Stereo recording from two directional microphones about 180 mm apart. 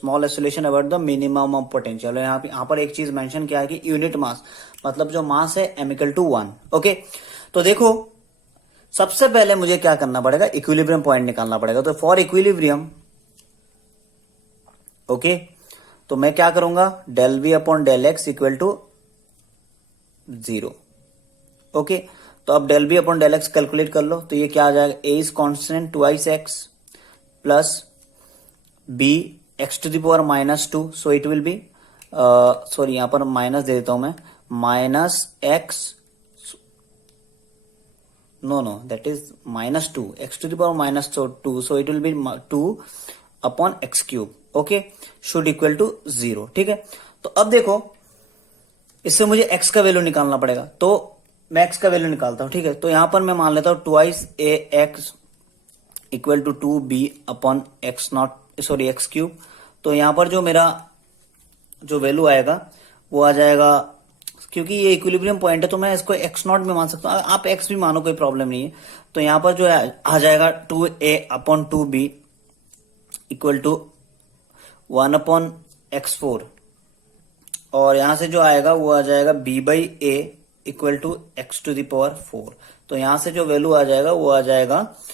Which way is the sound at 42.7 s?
30° right (ahead or behind).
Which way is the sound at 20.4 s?
20° right (ahead or behind).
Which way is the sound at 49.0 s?
30° right (ahead or behind).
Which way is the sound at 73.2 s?
40° right (ahead or behind).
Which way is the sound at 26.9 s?
25° right (ahead or behind).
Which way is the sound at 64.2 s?
35° right (ahead or behind).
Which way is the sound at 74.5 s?
40° right (ahead or behind).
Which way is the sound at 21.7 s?
20° right (ahead or behind).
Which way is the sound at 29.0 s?
25° right (ahead or behind).